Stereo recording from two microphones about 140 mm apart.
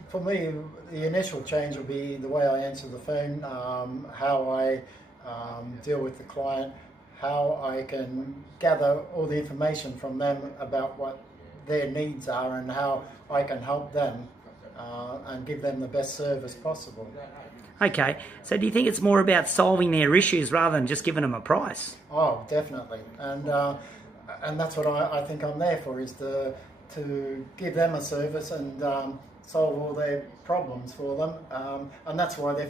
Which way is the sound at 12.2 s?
30° left (ahead or behind).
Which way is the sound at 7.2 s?
30° left (ahead or behind).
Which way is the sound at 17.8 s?
10° left (ahead or behind).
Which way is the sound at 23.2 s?
30° left (ahead or behind).